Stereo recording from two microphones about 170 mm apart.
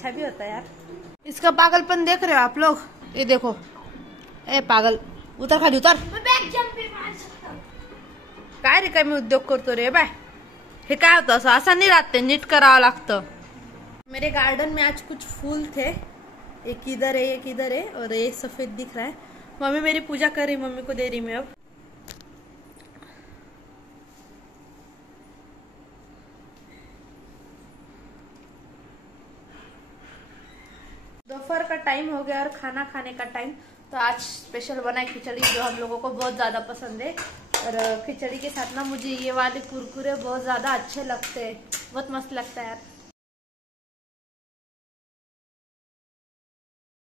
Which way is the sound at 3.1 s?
30° right (ahead or behind).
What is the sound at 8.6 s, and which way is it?
A woman's voice, 15° right (ahead or behind).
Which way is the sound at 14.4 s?
25° left (ahead or behind).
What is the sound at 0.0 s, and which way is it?
A woman's voice, 15° right (ahead or behind).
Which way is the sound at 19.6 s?
5° right (ahead or behind).